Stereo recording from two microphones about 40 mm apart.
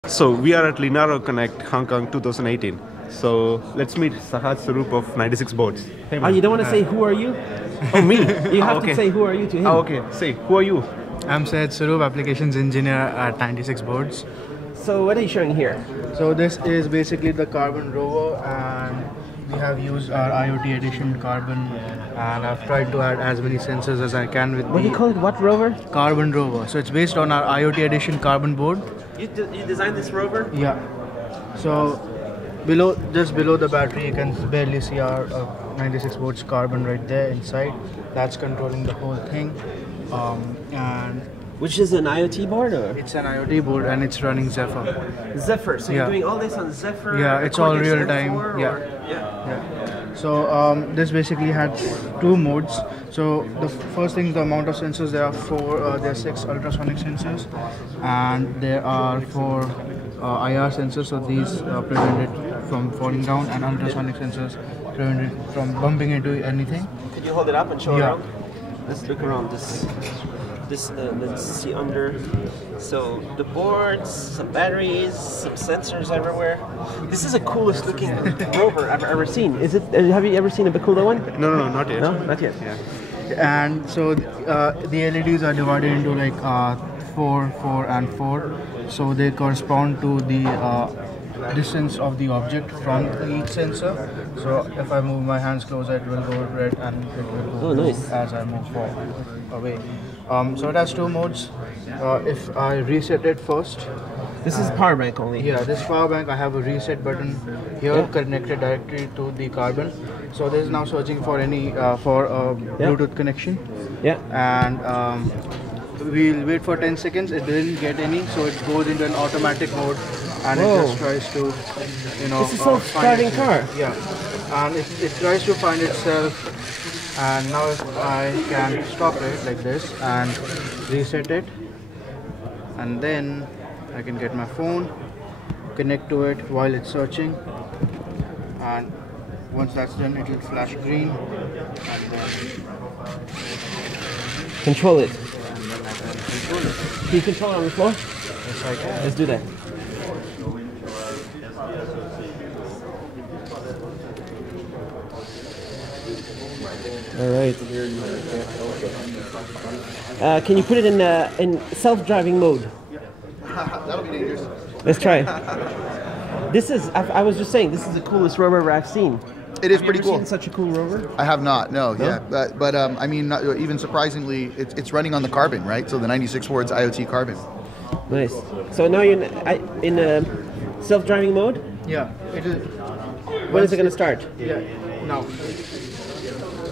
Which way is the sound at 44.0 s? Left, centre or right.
Left.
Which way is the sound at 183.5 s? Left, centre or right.
Centre.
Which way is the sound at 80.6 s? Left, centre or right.
Left.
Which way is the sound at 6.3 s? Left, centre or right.
Centre.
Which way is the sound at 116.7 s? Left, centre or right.
Centre.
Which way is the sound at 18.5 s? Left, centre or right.
Centre.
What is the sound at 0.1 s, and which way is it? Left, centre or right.
A man's voice, centre.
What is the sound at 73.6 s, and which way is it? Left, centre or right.
Speech, centre.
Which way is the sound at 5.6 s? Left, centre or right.
Left.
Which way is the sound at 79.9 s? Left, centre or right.
Left.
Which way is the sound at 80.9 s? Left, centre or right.
Left.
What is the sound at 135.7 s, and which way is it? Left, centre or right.
Speech, left.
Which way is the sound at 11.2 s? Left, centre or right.
Centre.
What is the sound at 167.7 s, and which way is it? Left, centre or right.
A man's voice, centre.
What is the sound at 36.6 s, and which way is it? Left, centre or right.
Speech, left.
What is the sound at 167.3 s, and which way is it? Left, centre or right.
A woman's voice, left.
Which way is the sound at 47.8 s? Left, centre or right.
Centre.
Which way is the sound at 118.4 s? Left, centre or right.
Centre.